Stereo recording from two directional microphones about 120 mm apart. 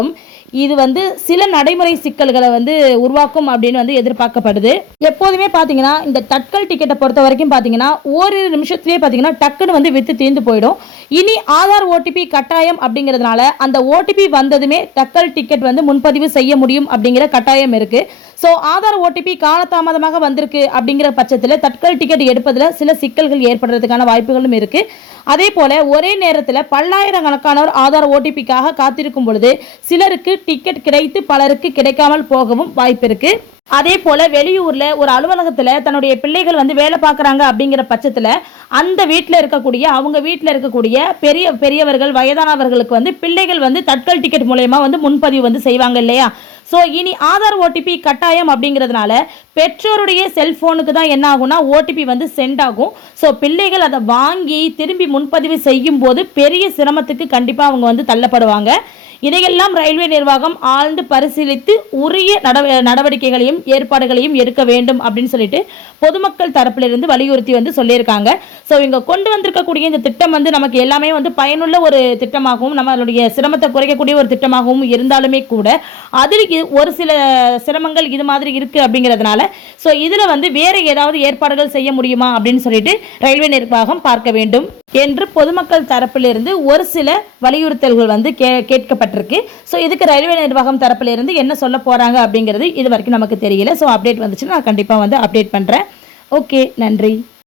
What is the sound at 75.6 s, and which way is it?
A woman's voice, 30° left (ahead or behind).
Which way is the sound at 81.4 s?
55° left (ahead or behind).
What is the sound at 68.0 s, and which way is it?
A woman's voice, 25° left (ahead or behind).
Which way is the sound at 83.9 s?
35° left (ahead or behind).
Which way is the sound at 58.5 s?
25° left (ahead or behind).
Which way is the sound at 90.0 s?
35° left (ahead or behind).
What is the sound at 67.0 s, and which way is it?
Speech, 45° left (ahead or behind).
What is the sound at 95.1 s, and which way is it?
Speech, 70° left (ahead or behind).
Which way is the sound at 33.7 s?
25° left (ahead or behind).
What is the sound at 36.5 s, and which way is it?
A woman's voice, 15° left (ahead or behind).